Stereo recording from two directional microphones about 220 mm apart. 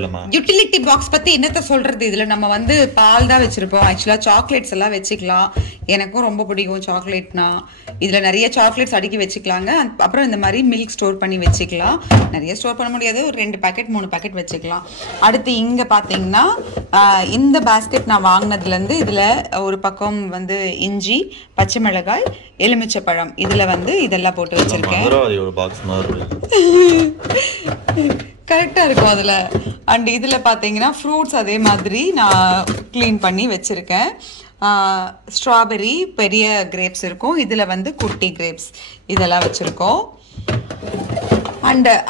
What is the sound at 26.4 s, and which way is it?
Speech, 30° left (ahead or behind).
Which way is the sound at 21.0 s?
25° left (ahead or behind).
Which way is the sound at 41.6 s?
35° left (ahead or behind).